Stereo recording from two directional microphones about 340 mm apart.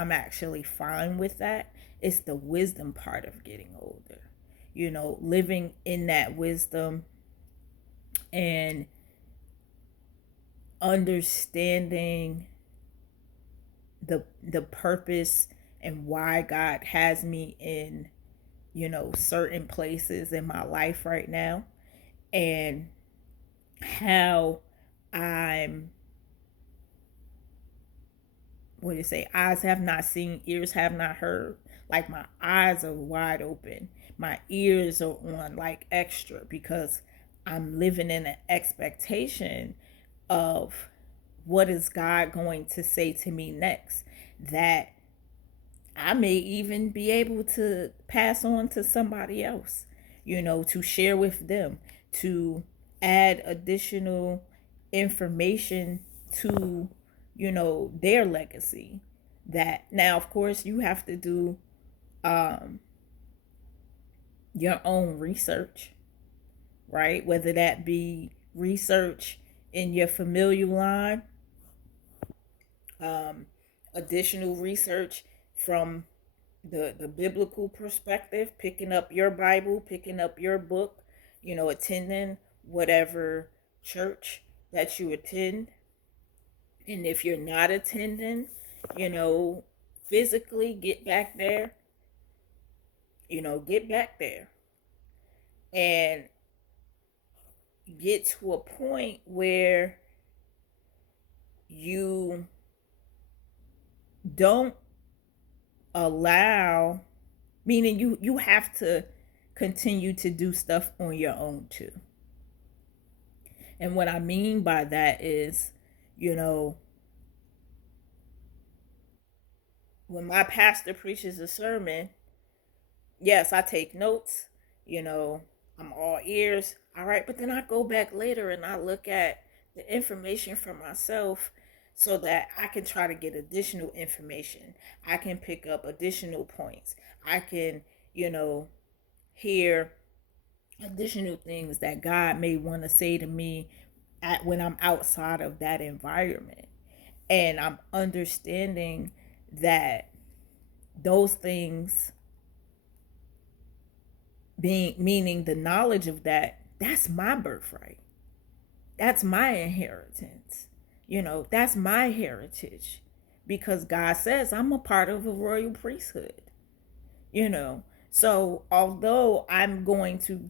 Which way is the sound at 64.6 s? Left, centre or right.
Left.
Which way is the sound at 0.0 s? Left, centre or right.
Left.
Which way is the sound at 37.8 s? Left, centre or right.
Left.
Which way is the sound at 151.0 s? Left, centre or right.
Left.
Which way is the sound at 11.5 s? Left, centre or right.
Left.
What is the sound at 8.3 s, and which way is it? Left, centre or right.
Speech, left.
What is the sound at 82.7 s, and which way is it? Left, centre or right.
Speech, left.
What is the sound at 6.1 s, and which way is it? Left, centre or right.
Speech, left.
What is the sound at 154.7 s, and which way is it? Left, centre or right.
Speech, left.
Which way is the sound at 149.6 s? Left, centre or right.
Centre.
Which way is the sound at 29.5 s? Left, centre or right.
Centre.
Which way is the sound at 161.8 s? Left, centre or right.
Left.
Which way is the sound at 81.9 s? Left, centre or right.
Left.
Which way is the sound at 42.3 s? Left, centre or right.
Left.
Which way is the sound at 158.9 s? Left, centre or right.
Centre.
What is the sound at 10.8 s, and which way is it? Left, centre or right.
Speech, left.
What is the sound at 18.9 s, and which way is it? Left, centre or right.
Speech, left.